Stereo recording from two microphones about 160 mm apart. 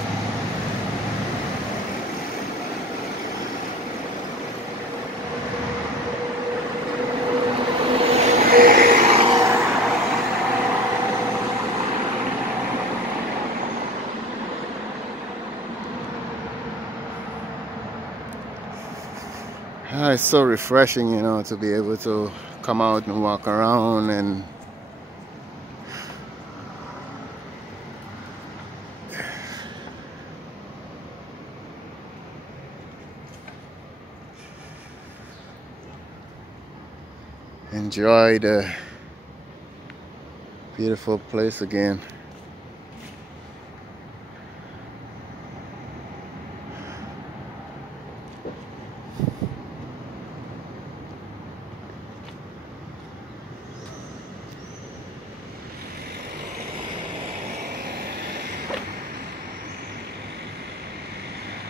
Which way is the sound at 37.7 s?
Centre (ahead or behind).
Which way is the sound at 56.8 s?
50° right (ahead or behind).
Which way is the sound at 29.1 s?
15° right (ahead or behind).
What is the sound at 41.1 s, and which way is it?
Speech, 15° right (ahead or behind).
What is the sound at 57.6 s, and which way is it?
Vehicle, 90° right.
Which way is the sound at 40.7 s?
20° right (ahead or behind).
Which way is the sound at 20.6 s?
15° right (ahead or behind).